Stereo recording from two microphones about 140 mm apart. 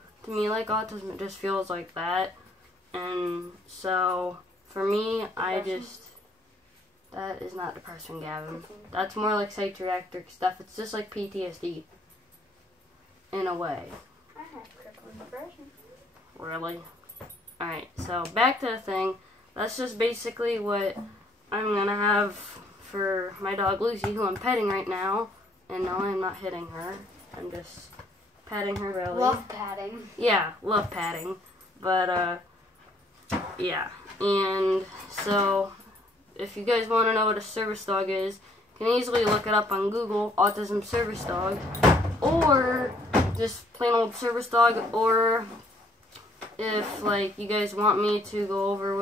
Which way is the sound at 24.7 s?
Centre (ahead or behind).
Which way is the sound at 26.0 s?
25° right (ahead or behind).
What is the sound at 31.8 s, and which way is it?
Speech, 30° right (ahead or behind).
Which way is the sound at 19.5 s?
30° right (ahead or behind).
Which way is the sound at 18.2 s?
Centre (ahead or behind).